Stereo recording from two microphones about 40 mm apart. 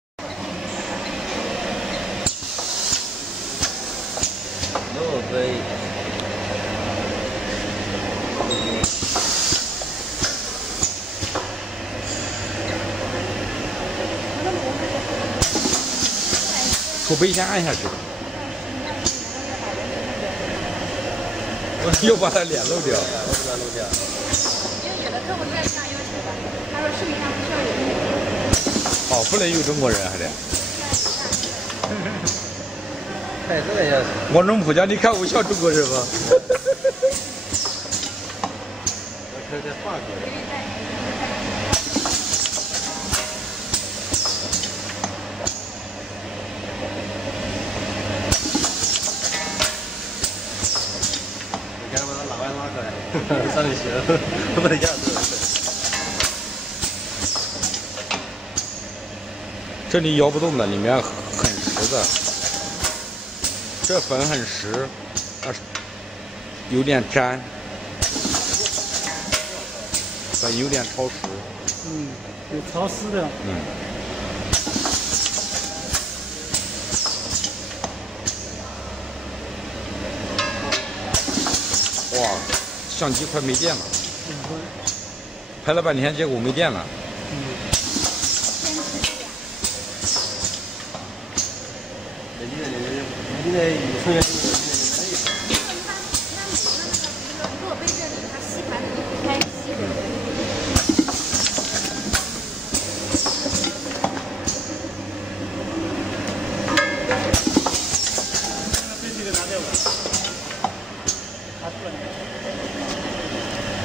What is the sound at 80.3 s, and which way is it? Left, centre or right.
Music, centre.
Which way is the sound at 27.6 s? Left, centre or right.
Centre.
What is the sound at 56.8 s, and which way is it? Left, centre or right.
Train, centre.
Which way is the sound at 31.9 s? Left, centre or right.
Right.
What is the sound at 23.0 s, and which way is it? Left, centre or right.
Speech, centre.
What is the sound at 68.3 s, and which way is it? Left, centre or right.
Music, centre.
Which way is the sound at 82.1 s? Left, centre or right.
Centre.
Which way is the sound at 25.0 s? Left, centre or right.
Right.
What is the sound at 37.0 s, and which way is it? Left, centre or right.
Speech, centre.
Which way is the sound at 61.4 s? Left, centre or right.
Centre.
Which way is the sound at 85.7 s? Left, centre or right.
Centre.